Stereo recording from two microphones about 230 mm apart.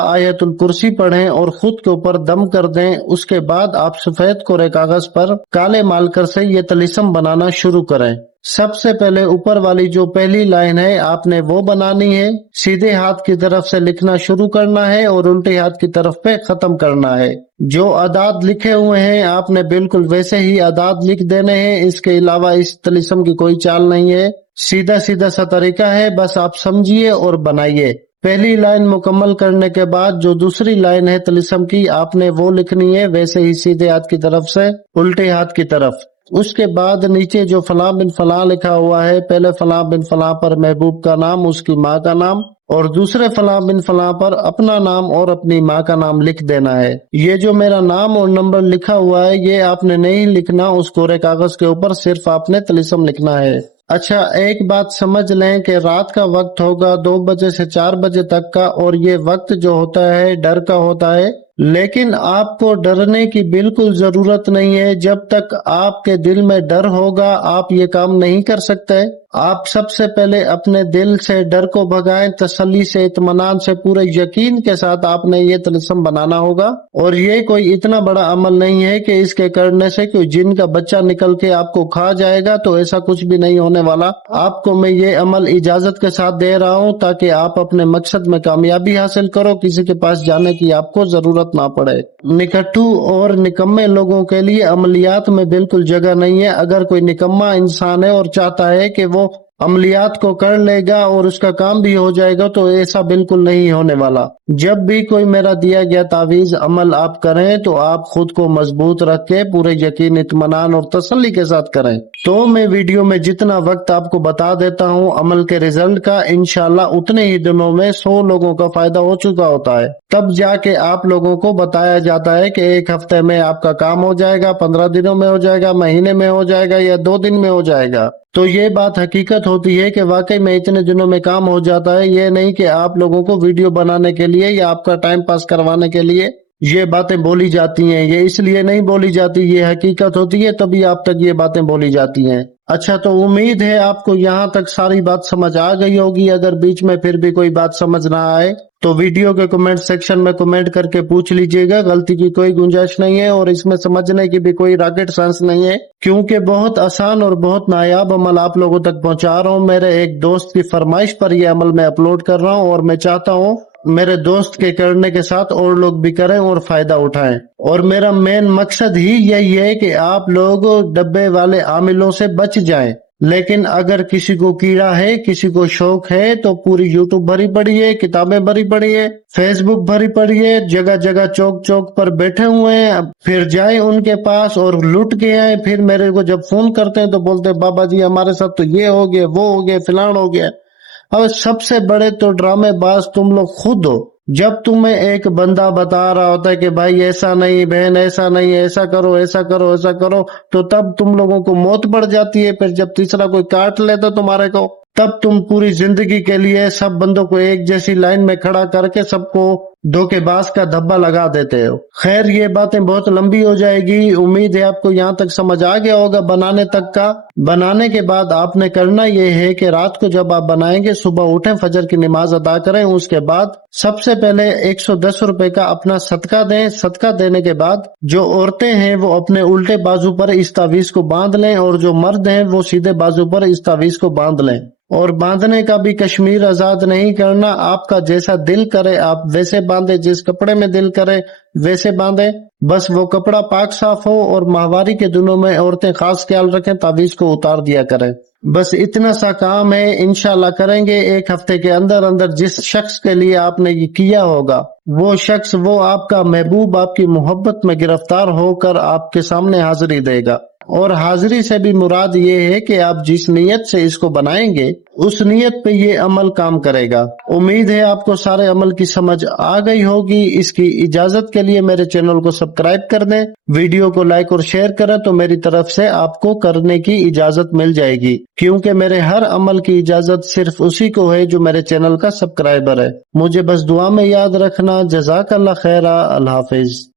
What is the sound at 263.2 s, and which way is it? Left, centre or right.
Speech, right.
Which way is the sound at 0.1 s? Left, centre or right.
Right.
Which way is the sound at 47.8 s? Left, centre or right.
Right.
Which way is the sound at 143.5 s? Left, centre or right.
Right.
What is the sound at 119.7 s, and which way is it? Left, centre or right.
Speech, right.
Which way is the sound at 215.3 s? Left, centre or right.
Right.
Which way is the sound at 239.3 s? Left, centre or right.
Right.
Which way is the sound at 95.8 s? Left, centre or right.
Right.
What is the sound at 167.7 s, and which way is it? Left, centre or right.
A man's voice, right.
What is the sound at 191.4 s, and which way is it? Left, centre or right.
Speech, right.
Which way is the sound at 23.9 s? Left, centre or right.
Right.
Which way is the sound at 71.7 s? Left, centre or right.
Right.